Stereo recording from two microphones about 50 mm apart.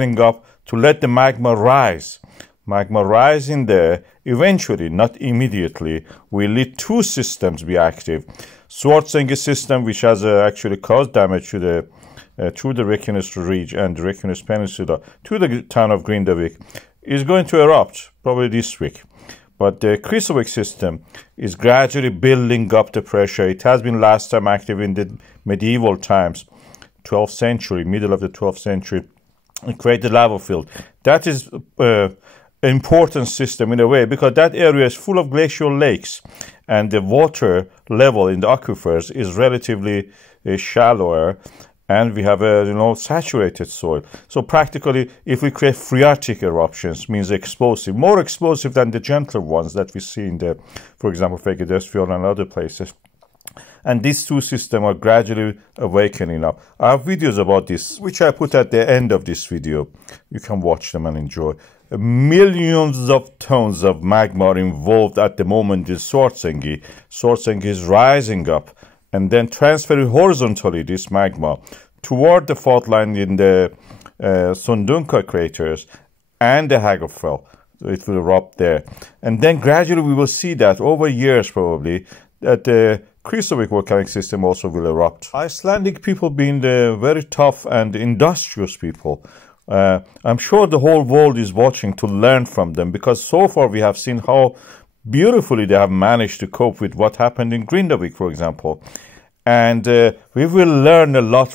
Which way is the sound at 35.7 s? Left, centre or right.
Left.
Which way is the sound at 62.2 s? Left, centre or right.
Left.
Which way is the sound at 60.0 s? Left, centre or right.
Left.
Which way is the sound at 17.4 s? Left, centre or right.
Centre.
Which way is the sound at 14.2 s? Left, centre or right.
Centre.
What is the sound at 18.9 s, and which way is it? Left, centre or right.
Speech, left.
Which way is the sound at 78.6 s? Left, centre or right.
Left.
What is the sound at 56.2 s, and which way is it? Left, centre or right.
Speech, left.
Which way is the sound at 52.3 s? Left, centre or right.
Left.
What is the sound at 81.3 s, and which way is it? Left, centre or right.
Speech, left.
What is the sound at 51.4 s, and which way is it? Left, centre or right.
Speech, left.